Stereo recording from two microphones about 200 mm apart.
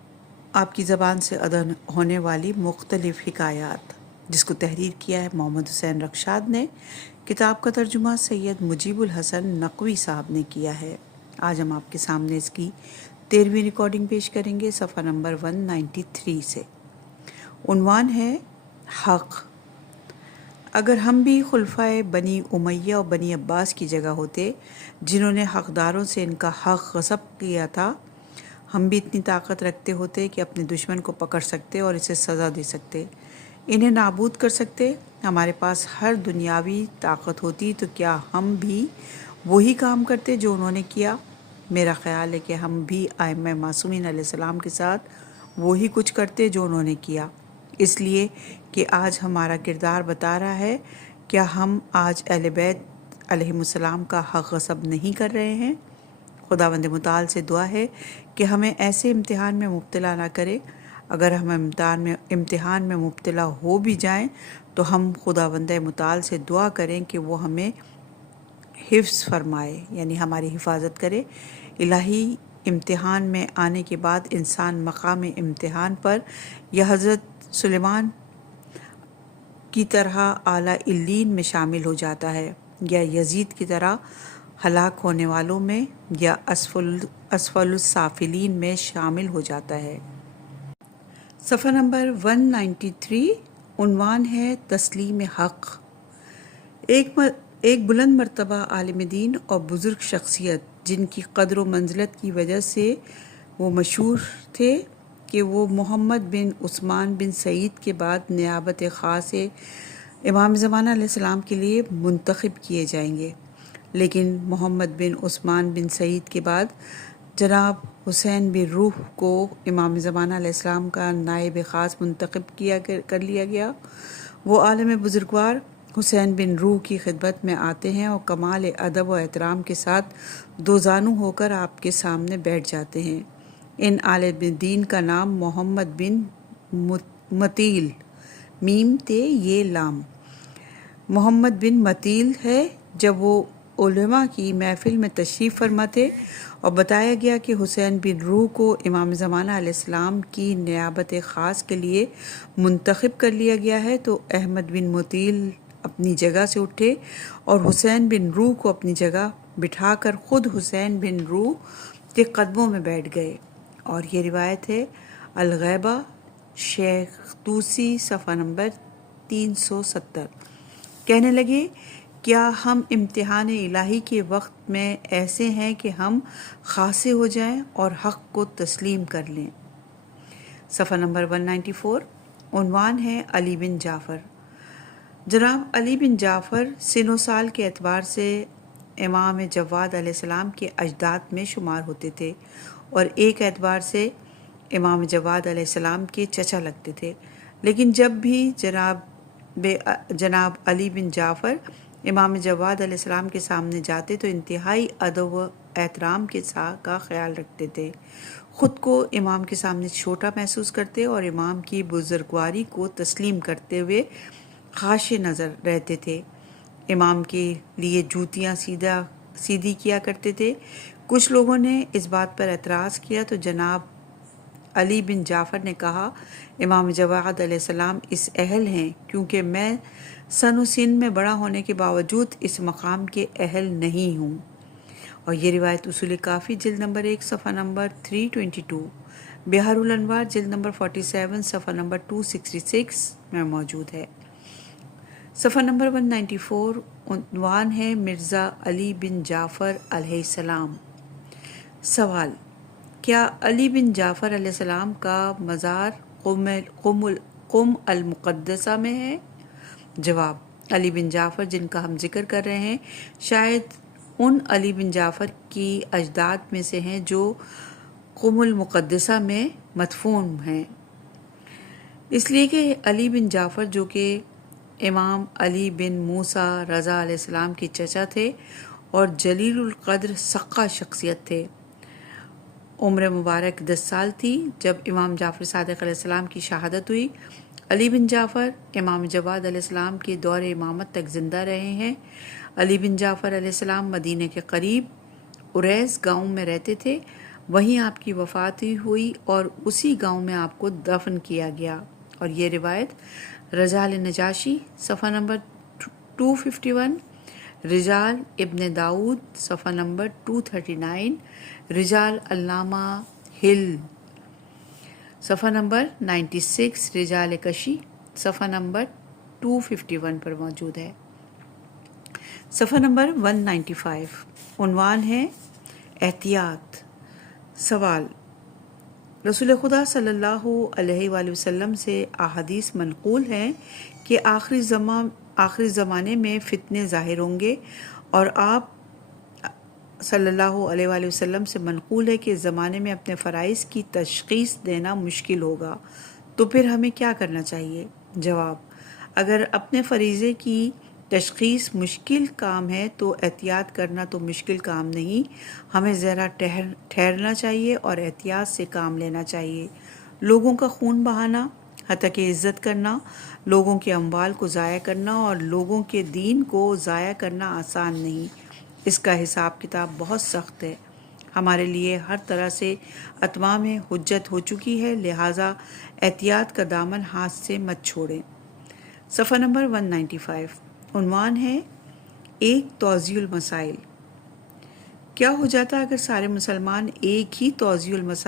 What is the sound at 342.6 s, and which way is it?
A woman's voice, 45° left (ahead or behind).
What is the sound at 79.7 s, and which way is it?
A woman's voice, 55° left (ahead or behind).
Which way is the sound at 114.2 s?
50° left (ahead or behind).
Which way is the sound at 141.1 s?
45° left (ahead or behind).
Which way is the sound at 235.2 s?
45° left (ahead or behind).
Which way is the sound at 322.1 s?
50° left (ahead or behind).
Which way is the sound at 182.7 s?
50° left (ahead or behind).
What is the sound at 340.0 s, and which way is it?
Speech, 45° left (ahead or behind).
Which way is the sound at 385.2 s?
50° left (ahead or behind).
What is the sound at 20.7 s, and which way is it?
A woman's voice, 55° left (ahead or behind).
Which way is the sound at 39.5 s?
55° left (ahead or behind).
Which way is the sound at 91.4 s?
45° left (ahead or behind).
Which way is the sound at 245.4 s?
45° left (ahead or behind).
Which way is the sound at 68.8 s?
55° left (ahead or behind).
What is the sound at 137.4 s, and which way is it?
A woman's voice, 45° left (ahead or behind).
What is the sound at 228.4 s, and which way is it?
A woman's voice, 50° left (ahead or behind).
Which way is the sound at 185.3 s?
50° left (ahead or behind).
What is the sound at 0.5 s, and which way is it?
A woman's voice, 55° left (ahead or behind).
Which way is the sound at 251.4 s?
45° left (ahead or behind).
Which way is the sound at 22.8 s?
55° left (ahead or behind).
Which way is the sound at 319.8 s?
45° left (ahead or behind).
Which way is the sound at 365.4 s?
50° left (ahead or behind).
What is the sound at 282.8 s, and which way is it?
A woman's voice, 45° left (ahead or behind).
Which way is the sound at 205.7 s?
50° left (ahead or behind).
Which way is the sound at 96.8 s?
50° left (ahead or behind).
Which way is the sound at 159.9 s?
50° left (ahead or behind).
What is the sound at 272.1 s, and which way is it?
A woman's voice, 50° left (ahead or behind).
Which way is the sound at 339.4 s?
45° left (ahead or behind).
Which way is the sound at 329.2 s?
45° left (ahead or behind).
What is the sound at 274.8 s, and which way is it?
A woman's voice, 45° left (ahead or behind).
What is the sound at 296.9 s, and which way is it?
Speech, 50° left (ahead or behind).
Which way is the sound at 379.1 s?
45° left (ahead or behind).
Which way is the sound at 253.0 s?
50° left (ahead or behind).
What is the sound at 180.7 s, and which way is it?
Speech, 45° left (ahead or behind).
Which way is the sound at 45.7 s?
55° left (ahead or behind).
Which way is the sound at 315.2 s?
45° left (ahead or behind).